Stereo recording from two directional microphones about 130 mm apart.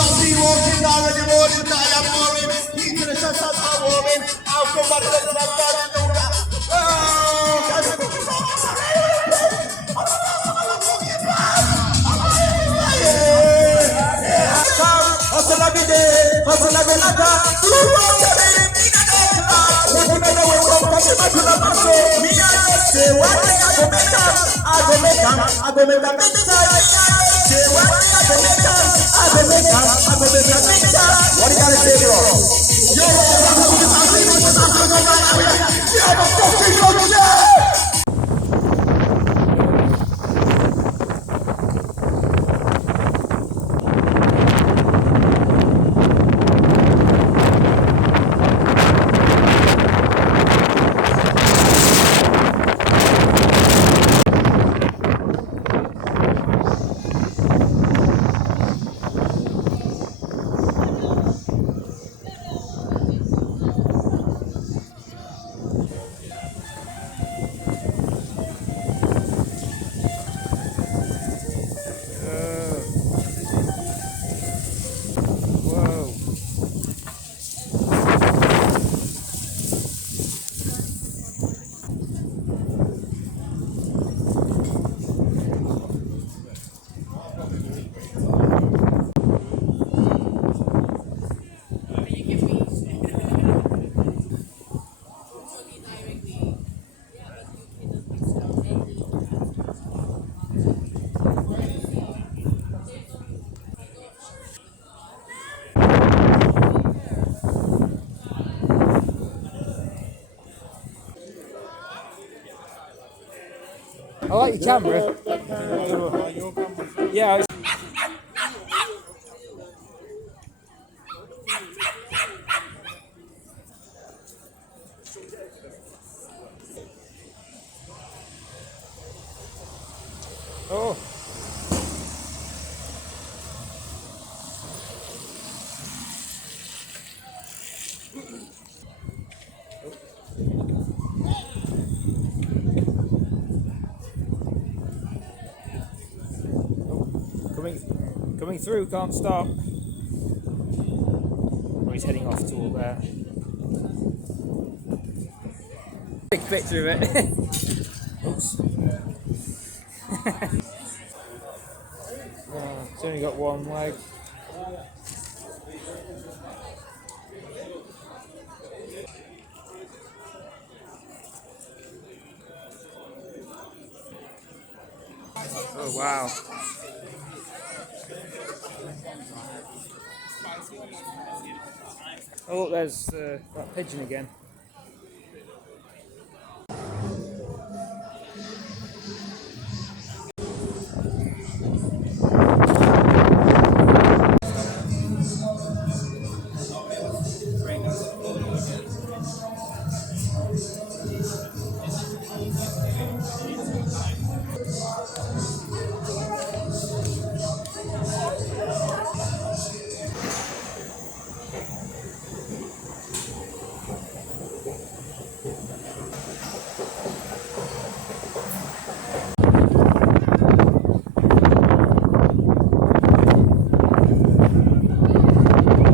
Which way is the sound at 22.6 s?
20° left (ahead or behind).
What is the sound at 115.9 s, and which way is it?
Speech, 35° right (ahead or behind).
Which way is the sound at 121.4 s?
20° right (ahead or behind).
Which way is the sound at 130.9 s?
35° right (ahead or behind).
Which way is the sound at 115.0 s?
45° right (ahead or behind).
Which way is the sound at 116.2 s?
50° right (ahead or behind).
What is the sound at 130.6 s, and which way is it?
Vehicle, 20° right (ahead or behind).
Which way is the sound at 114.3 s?
30° right (ahead or behind).